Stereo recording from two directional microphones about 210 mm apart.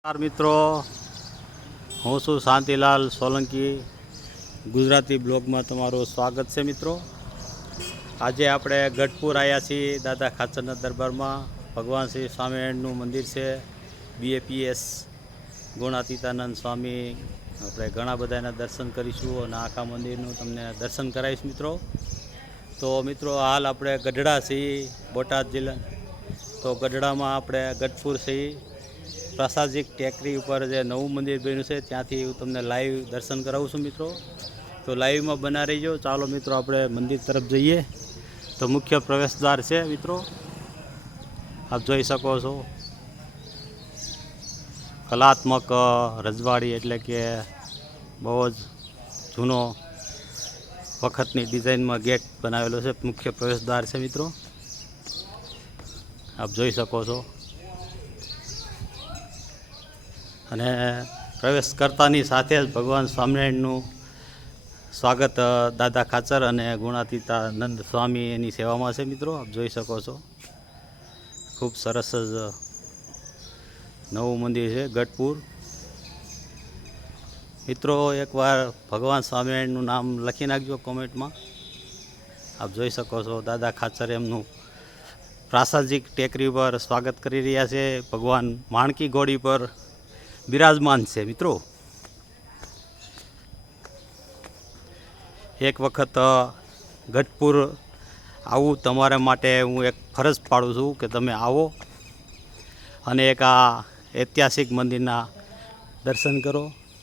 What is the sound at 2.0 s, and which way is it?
Speech, 5° left (ahead or behind).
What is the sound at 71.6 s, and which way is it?
A man's voice, centre (ahead or behind).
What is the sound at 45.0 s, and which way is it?
Speech, 5° left (ahead or behind).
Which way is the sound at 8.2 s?
5° left (ahead or behind).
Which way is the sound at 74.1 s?
Centre (ahead or behind).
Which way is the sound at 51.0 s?
5° left (ahead or behind).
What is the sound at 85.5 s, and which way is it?
A man's voice, centre (ahead or behind).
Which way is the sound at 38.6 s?
5° left (ahead or behind).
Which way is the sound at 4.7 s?
50° left (ahead or behind).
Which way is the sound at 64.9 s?
Centre (ahead or behind).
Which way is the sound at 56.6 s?
5° left (ahead or behind).